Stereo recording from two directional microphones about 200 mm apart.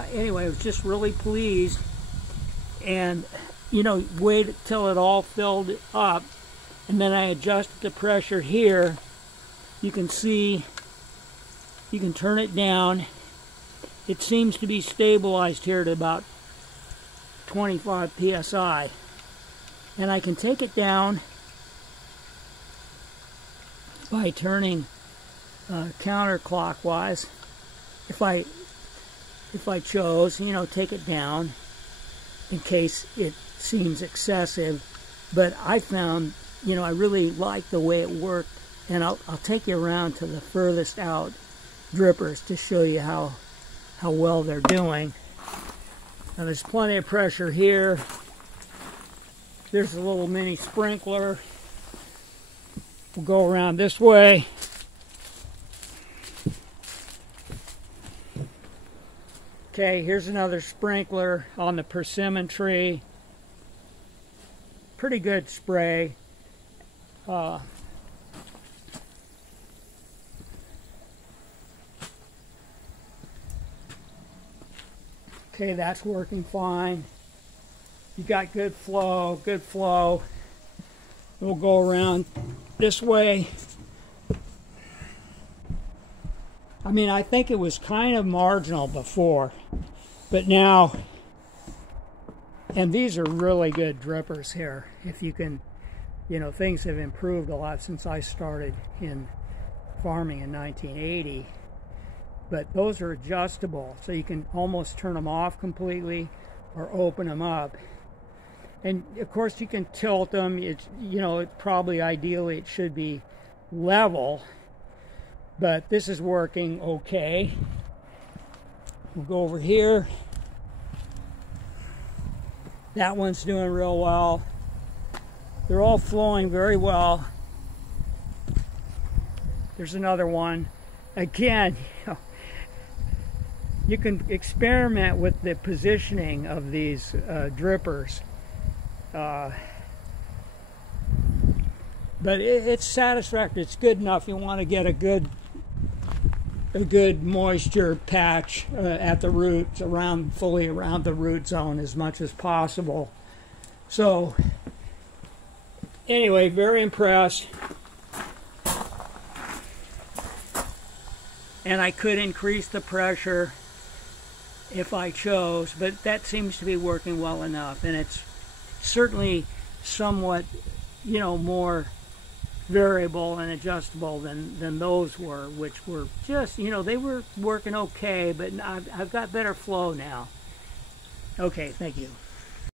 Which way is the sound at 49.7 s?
15° right (ahead or behind).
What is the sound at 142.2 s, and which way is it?
Speech, 20° left (ahead or behind).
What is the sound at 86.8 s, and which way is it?
Speech, 20° left (ahead or behind).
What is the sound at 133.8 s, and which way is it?
Speech, 10° right (ahead or behind).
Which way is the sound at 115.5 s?
20° right (ahead or behind).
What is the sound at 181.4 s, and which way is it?
Speech, centre (ahead or behind).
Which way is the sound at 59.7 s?
15° right (ahead or behind).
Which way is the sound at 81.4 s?
35° left (ahead or behind).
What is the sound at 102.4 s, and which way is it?
Speech, 15° right (ahead or behind).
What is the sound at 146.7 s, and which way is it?
Speech, 25° left (ahead or behind).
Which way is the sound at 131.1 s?
10° right (ahead or behind).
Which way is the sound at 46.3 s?
20° right (ahead or behind).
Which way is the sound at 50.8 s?
25° right (ahead or behind).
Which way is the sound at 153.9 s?
15° left (ahead or behind).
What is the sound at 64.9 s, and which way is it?
Speech, 15° right (ahead or behind).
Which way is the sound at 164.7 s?
10° left (ahead or behind).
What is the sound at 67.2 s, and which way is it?
Speech, 25° right (ahead or behind).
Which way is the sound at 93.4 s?
25° right (ahead or behind).